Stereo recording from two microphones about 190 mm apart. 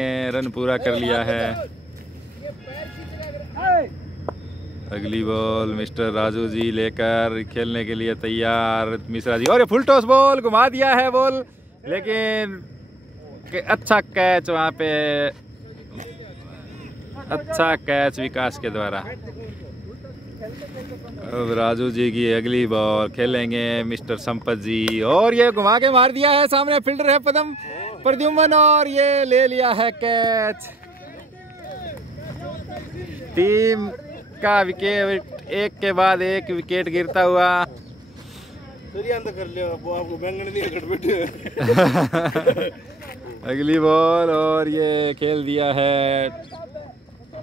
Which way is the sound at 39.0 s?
40° left (ahead or behind).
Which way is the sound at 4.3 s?
10° right (ahead or behind).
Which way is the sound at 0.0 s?
Centre (ahead or behind).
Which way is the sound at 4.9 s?
Centre (ahead or behind).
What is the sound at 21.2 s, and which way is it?
Speech, centre (ahead or behind).